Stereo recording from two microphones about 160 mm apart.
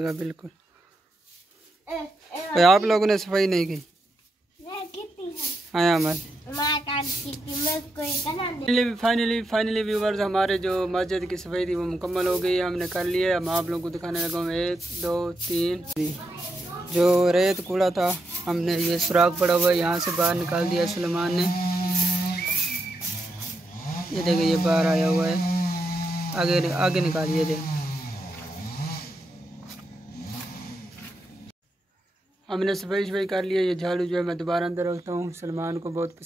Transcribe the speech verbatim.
बिल्कुल। आप लोगों ने सफाई नहीं की? फाइनली फाइनली व्यूवर्स हमारे जो मस्जिद की सफाई थी वो मुकम्मल हो गई, हमने कर लिया। हम आप लोगों को दिखाने लगा हूँ। एक दो तीन, जो रेत कूड़ा था हमने ये सुराख पड़ा हुआ है यहाँ से बाहर निकाल दिया सुलेमान ने। ये देखिए ये बाहर आया हुआ है, आगे आगे निकालिए। देखिए हमने सफाई सफाई कर लिया। ये झाड़ू जो है मैं दोबारा अंदर रखता हूँ। सलमान को बहुत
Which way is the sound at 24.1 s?
Centre (ahead or behind).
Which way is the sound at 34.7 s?
20° right (ahead or behind).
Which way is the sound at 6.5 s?
25° left (ahead or behind).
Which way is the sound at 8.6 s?
Centre (ahead or behind).